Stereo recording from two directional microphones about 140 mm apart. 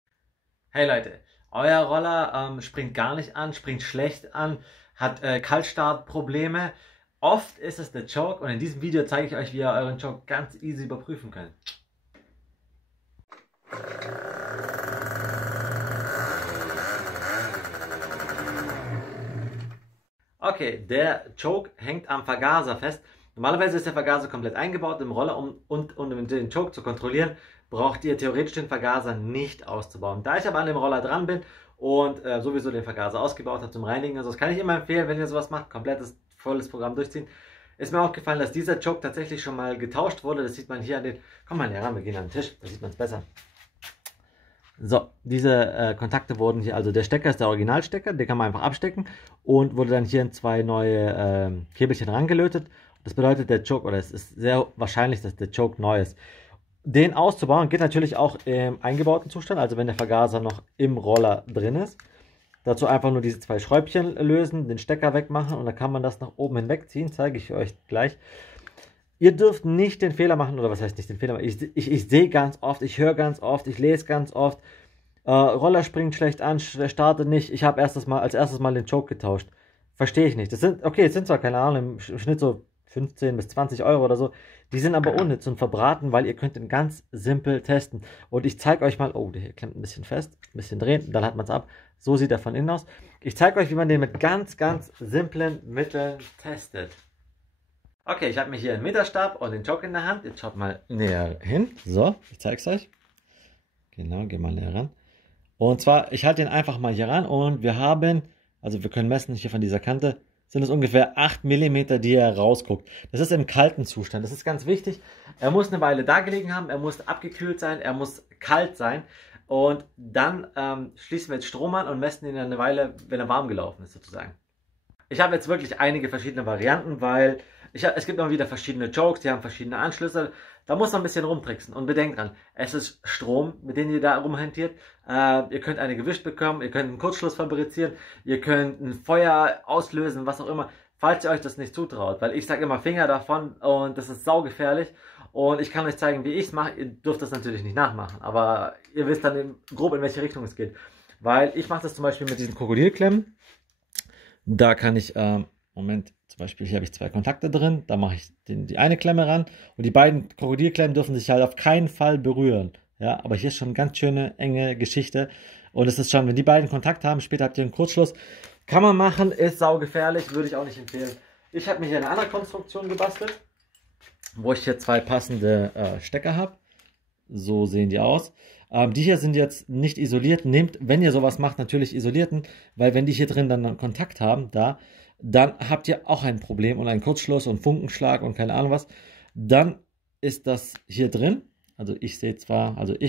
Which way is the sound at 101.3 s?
75° right (ahead or behind).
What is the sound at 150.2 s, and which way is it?
Speech, 15° right (ahead or behind).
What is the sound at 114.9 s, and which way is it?
Speech, 15° right (ahead or behind).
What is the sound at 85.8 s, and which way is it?
Speech, 15° left (ahead or behind).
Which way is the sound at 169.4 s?
25° right (ahead or behind).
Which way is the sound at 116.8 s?
15° right (ahead or behind).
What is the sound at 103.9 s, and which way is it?
Speech, 80° right.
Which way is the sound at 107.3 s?
45° right (ahead or behind).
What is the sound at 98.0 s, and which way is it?
Speech, 10° right (ahead or behind).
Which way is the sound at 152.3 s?
40° right (ahead or behind).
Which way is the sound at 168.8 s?
50° right (ahead or behind).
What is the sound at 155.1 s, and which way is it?
Speech, 90° right.